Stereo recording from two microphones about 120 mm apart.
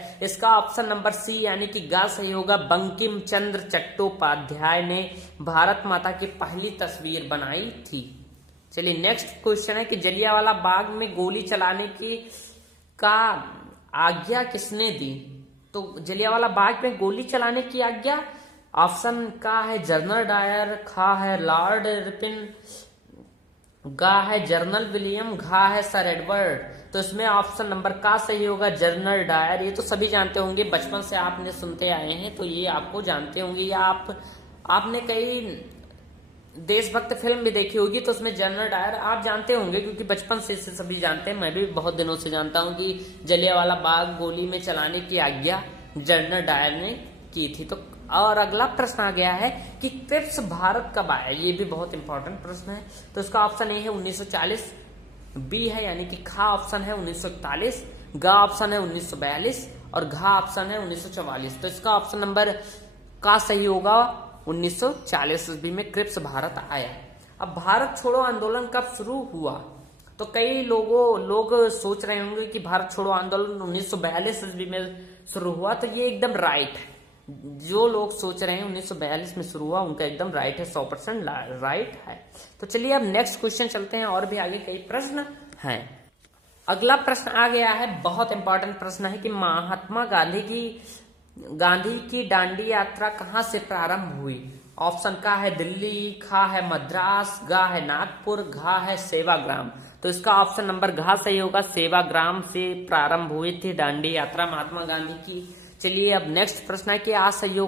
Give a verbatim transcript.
इसका option number C यानी कि ग सही होगा। बंकिम चंद्र चट्टोपाध्याय ने भारत माता की पहली तस्वीर बनाई थी। चलिए नेक्स्ट क्वेश्चन है कि जलियांवाला बाग में गोली चलाने की का आज्ञा किसने दी? तो जलियांवाला बाग में गोली चलाने की आज्ञा ऑप्शन का है जनरल डायर, खा है लॉर्ड रिपन, गा है जनरल विलियम, घा है सर एडवर्ड। तो इसमें ऑप्शन नंबर का सही होगा जनरल डायर। ये तो सभी जानते होंगे, बचपन से आपने सुनते आए हैं तो ये आपको जानते होंगे, या आप आपने कई देशभक्त फिल्म भी देखी होगी तो उसमें जनरल डायर आप जानते होंगे, क्योंकि बचपन से इसे सभी जानते हैं। मैं भी बहुत दिनों से जानता हूं कि जलियांवाला बाग गोली में चलाने की आज्ञा जनरल डायर ने की थी। तो और अगला प्रश्न आ गया है कि क्रिप्स भारत कब आया? ये भी बहुत इंपॉर्टेंट प्रश्न है। तो इसका ऑप्शन ए है उन्नीस सौ चालीस, बी है यानी कि खा ऑप्शन है उन्नीस सौ इकतालीस, गा ऑप्शन है उन्नीस सौ बयालीस और घा ऑप्शन है उन्नीस सौ चौवालीस। तो इसका ऑप्शन नंबर का सही होगा उन्नीस सौ चालीस ईस्वी में क्रिप्स भारत आया। अब भारत छोड़ो आंदोलन कब शुरू हुआ? तो कई लोगों लोग सोच रहे होंगे कि भारत छोड़ो आंदोलन उन्नीस सौ बयालीस ईस्वी में शुरू हुआ, तो ये एकदम राइट है। जो लोग सोच रहे हैं उन्नीस सौ बयालीस में शुरू हुआ उनका एकदम राइट है, सौ परसेंट राइट है। तो चलिए अब नेक्स्ट क्वेश्चन चलते हैं, और भी आगे कई प्रश्न हैं। अगला प्रश्न आ गया है, बहुत इंपॉर्टेंट प्रश्न है कि महात्मा गांधी की गांधी की दांडी यात्रा कहां से प्रारंभ हुई? ऑप्शन का है दिल्ली, खा है मद्रास, गा है नागपुर, घा है सेवाग्राम। तो इसका ऑप्शन नंबर घा सही होगा, सेवाग्राम से प्रारंभ हुई थी दांडी यात्रा महात्मा गांधी की। चलिए अब नेक्स्ट प्रश्न है कि असहयोग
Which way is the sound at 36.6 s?
25° left (ahead or behind).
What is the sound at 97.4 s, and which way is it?
A woman's voice, 30° left (ahead or behind).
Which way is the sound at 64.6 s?
25° left (ahead or behind).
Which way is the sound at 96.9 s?
30° left (ahead or behind).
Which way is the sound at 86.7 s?
20° left (ahead or behind).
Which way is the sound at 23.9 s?
30° left (ahead or behind).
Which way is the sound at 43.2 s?
35° left (ahead or behind).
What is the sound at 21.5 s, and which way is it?
Speech, 35° left (ahead or behind).